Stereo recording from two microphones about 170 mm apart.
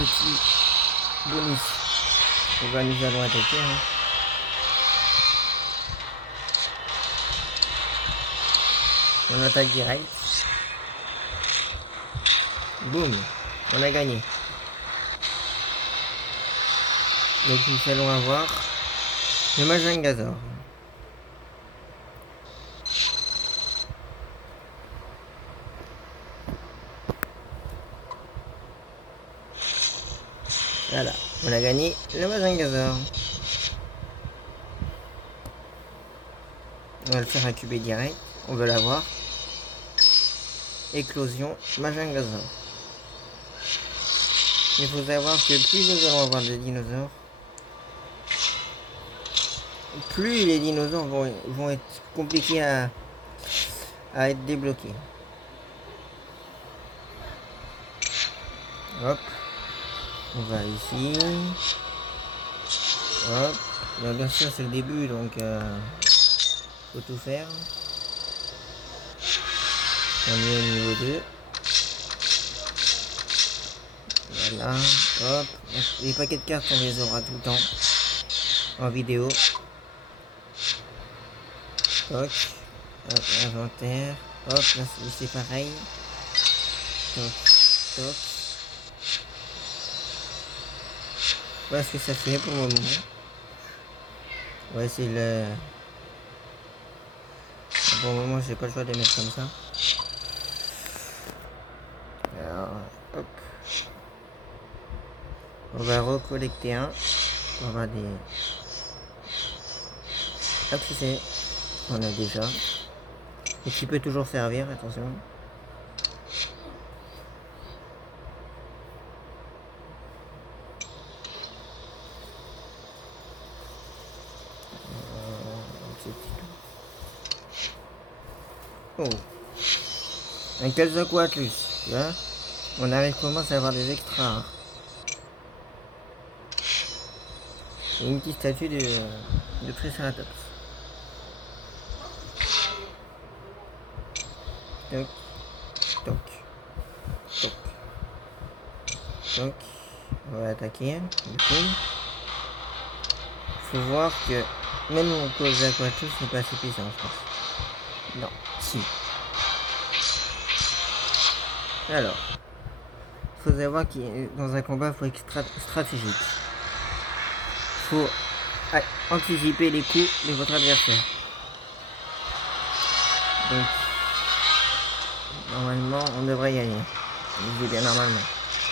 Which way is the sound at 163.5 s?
5° right (ahead or behind).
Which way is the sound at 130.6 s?
10° right (ahead or behind).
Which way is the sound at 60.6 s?
30° left (ahead or behind).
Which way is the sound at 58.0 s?
35° left (ahead or behind).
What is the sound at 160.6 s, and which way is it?
Music, 40° left (ahead or behind).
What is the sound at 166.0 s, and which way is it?
Crow, 20° right (ahead or behind).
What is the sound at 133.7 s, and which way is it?
Speech, 15° left (ahead or behind).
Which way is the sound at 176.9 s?
45° left (ahead or behind).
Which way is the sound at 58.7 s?
30° left (ahead or behind).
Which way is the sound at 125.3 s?
5° right (ahead or behind).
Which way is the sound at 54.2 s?
5° right (ahead or behind).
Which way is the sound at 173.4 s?
25° right (ahead or behind).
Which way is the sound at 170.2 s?
35° left (ahead or behind).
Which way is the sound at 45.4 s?
30° left (ahead or behind).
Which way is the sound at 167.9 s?
30° left (ahead or behind).